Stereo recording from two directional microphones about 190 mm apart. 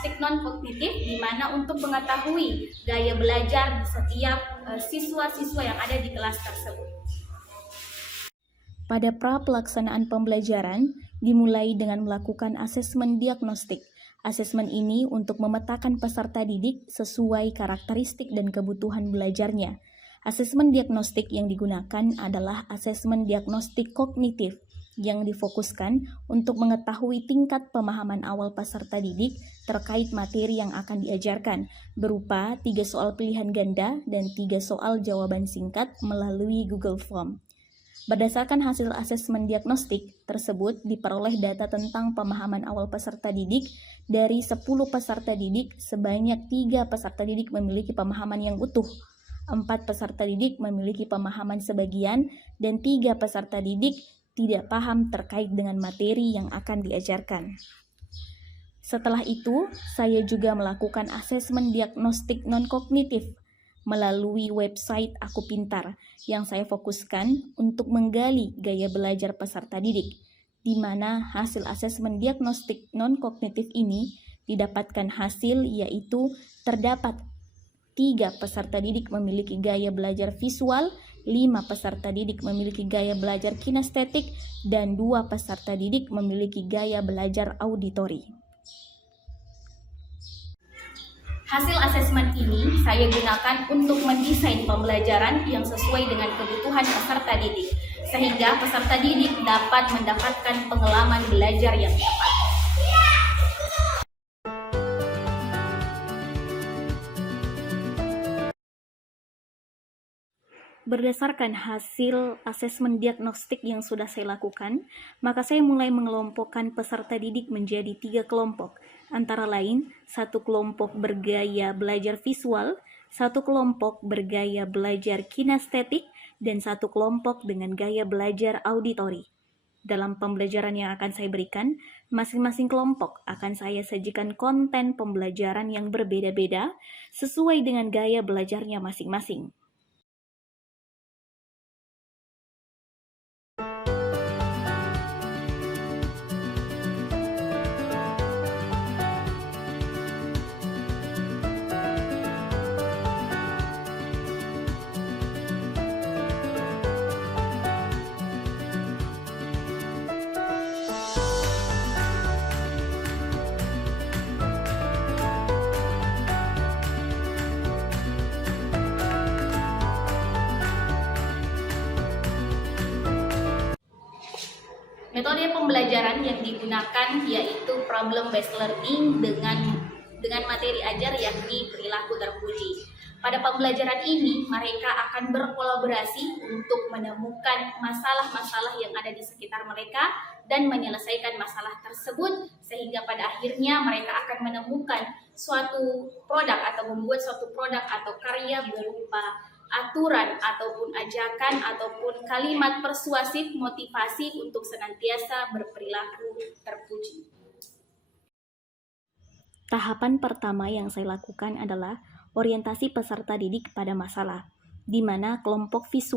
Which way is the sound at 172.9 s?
Centre (ahead or behind).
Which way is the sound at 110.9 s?
30° right (ahead or behind).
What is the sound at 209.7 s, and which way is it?
A woman's voice, 30° right (ahead or behind).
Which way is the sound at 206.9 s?
Centre (ahead or behind).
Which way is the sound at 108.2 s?
Centre (ahead or behind).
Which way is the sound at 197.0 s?
Centre (ahead or behind).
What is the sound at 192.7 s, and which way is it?
A woman's voice, centre (ahead or behind).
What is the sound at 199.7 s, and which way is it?
A woman's voice, centre (ahead or behind).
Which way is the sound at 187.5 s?
Centre (ahead or behind).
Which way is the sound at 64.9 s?
25° right (ahead or behind).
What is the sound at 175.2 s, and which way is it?
A woman's voice, centre (ahead or behind).